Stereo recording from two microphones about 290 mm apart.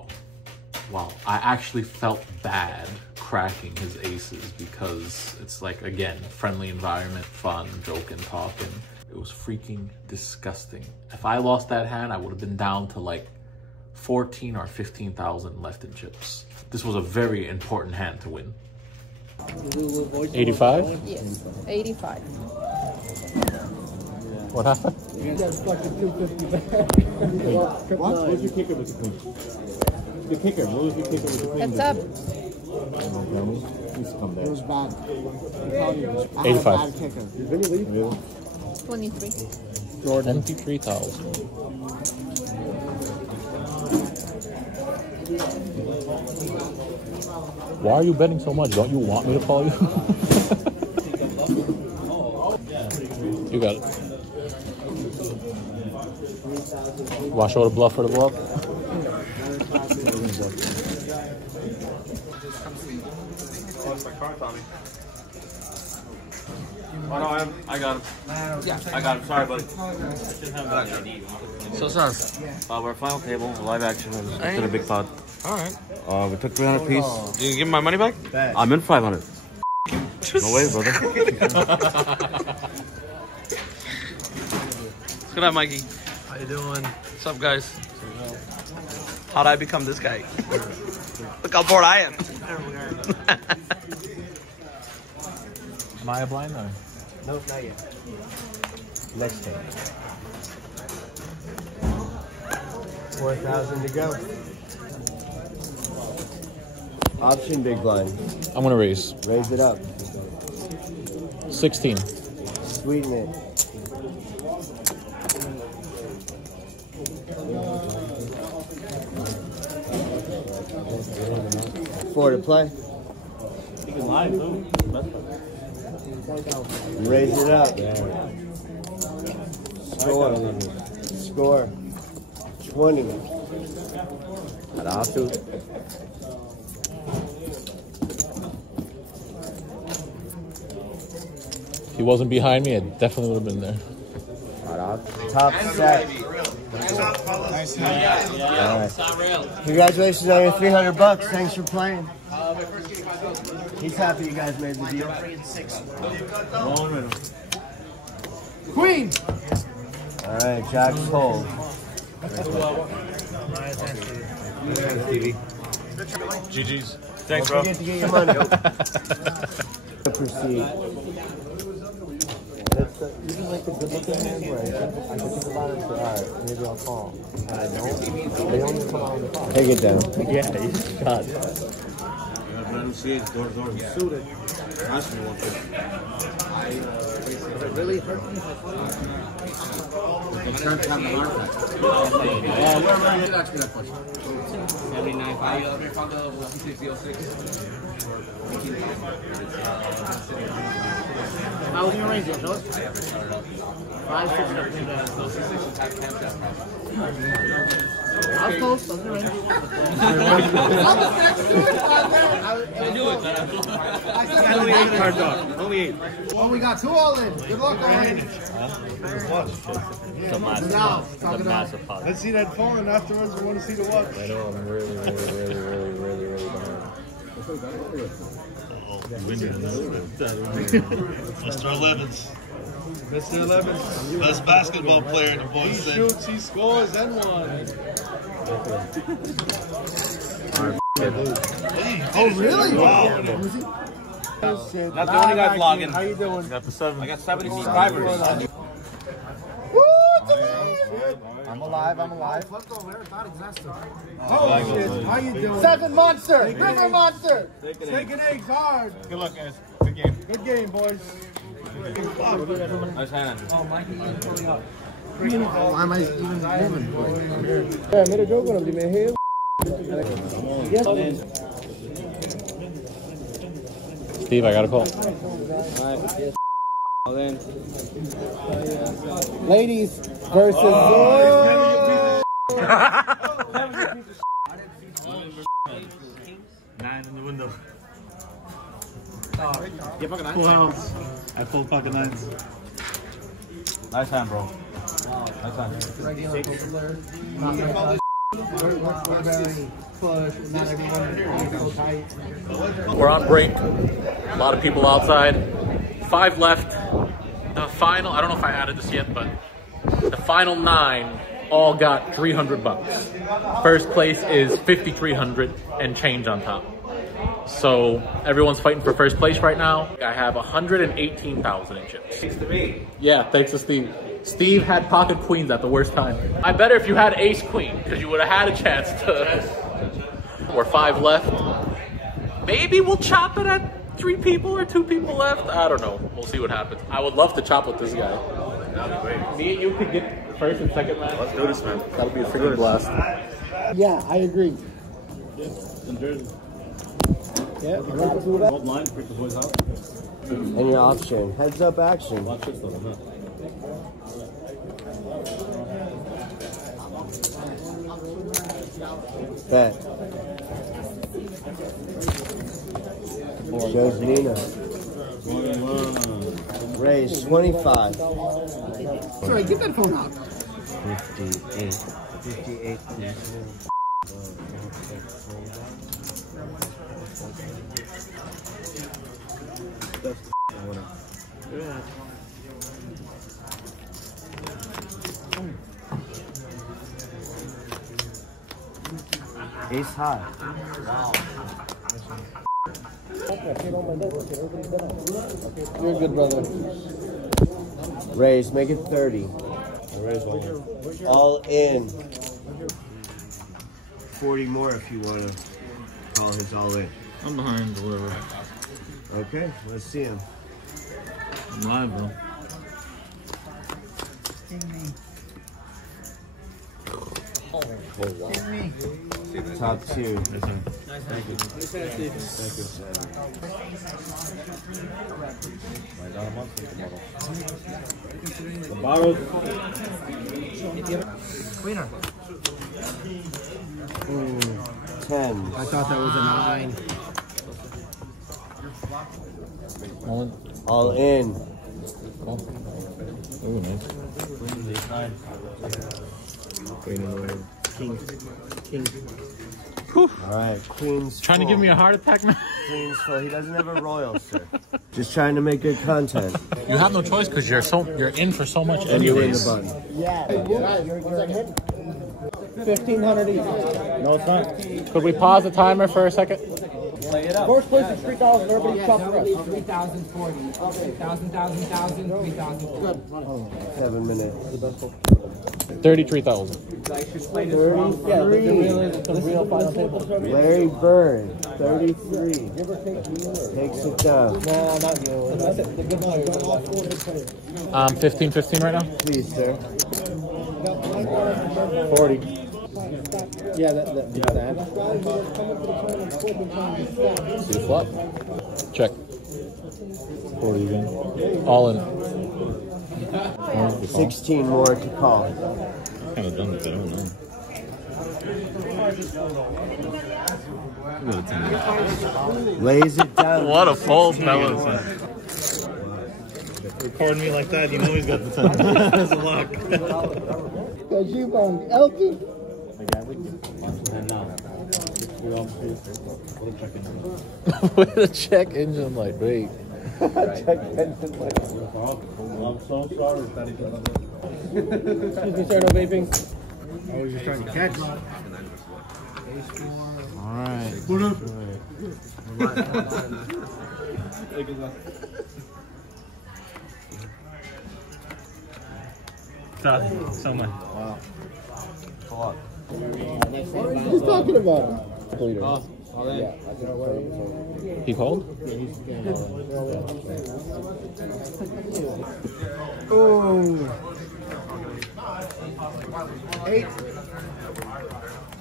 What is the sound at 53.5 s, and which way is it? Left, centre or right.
Speech, centre.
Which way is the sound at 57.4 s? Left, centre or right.
Centre.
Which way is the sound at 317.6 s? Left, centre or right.
Centre.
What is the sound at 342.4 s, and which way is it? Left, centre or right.
A man's voice, centre.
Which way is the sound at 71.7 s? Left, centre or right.
Centre.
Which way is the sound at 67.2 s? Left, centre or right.
Centre.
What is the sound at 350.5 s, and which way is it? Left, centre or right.
Speech, centre.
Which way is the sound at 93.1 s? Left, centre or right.
Centre.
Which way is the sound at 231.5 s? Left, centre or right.
Left.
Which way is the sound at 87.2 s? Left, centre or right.
Centre.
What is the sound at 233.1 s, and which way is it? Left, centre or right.
A man's voice, left.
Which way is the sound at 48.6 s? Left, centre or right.
Right.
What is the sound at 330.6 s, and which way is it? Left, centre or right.
A man's voice, centre.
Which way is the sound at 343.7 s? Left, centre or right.
Right.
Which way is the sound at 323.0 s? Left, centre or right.
Centre.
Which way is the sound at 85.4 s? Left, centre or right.
Centre.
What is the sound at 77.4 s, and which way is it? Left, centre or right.
Speech, centre.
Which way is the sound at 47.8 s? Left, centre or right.
Centre.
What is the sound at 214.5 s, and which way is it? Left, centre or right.
Speech, right.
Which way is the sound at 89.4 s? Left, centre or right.
Centre.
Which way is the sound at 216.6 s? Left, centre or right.
Right.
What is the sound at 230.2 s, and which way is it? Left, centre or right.
Speech, right.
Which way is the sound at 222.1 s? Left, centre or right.
Left.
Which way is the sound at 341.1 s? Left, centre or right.
Centre.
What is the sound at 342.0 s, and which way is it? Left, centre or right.
A man's voice, centre.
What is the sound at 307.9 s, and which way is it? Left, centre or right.
A man's voice, centre.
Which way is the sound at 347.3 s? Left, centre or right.
Right.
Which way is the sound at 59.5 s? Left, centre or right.
Right.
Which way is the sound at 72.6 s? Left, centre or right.
Centre.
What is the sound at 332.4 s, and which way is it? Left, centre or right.
A man's voice, centre.